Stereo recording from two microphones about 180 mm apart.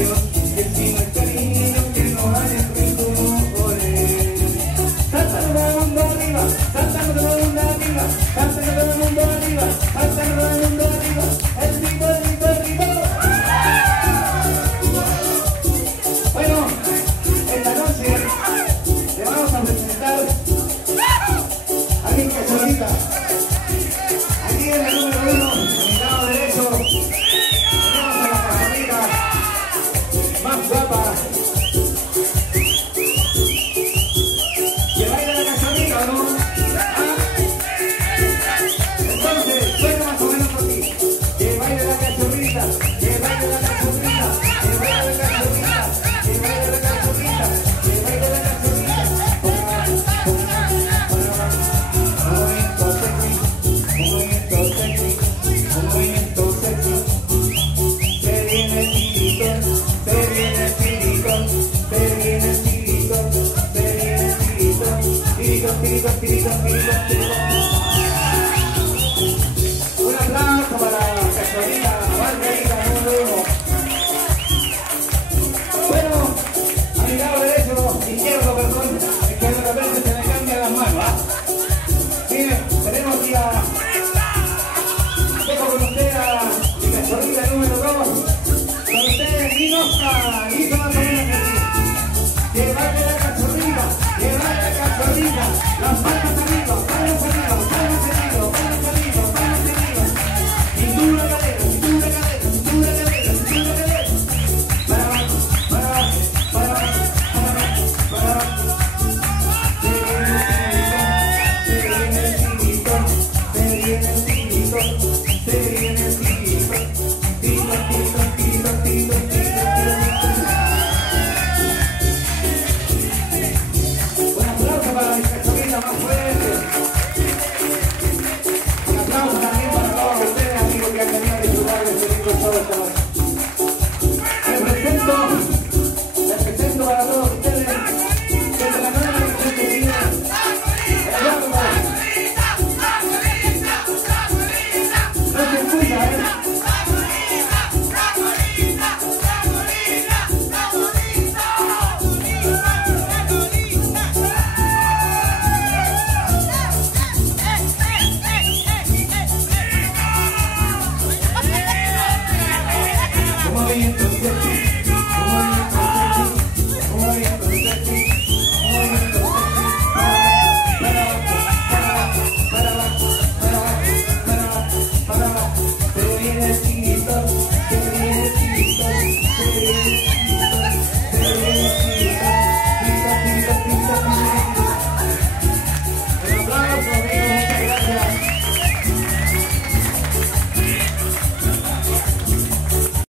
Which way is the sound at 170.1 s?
15° left (ahead or behind).